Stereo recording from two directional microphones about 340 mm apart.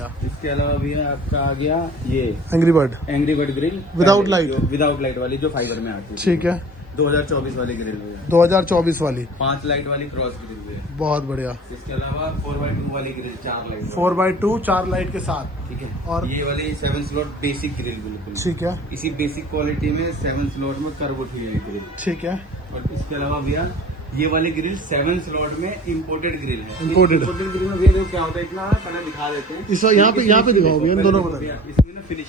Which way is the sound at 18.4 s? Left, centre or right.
Centre.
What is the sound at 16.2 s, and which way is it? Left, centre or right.
Speech, right.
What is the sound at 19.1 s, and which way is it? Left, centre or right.
Speech, right.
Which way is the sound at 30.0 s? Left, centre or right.
Right.